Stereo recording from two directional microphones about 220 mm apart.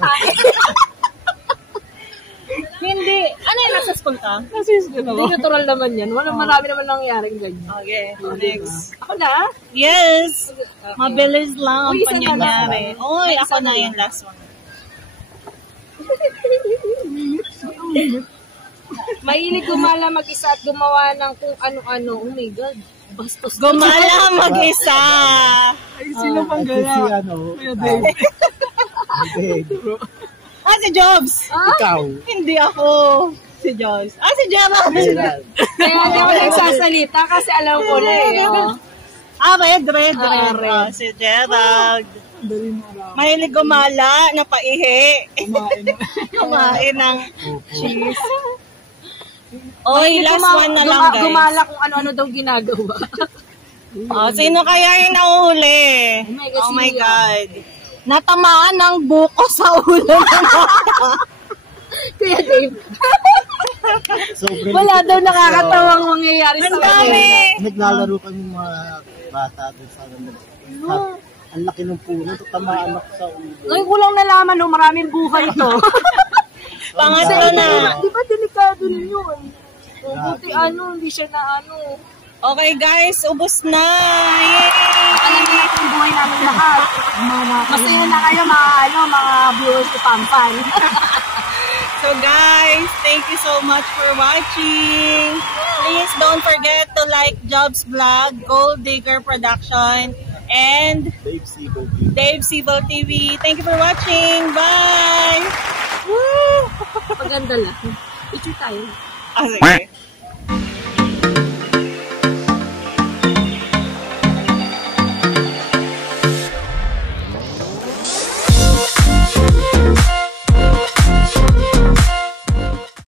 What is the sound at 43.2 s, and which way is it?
Speech, 30° right (ahead or behind).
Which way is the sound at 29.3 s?
20° right (ahead or behind).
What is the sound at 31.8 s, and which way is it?
Speech, 20° right (ahead or behind).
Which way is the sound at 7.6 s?
30° right (ahead or behind).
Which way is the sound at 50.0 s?
30° right (ahead or behind).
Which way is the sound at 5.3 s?
20° left (ahead or behind).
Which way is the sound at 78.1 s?
15° left (ahead or behind).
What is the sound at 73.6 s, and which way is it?
A man's voice, 20° left (ahead or behind).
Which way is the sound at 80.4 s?
20° left (ahead or behind).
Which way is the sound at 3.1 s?
25° right (ahead or behind).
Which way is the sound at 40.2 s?
25° left (ahead or behind).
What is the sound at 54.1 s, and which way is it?
Speech, 25° right (ahead or behind).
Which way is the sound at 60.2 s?
15° left (ahead or behind).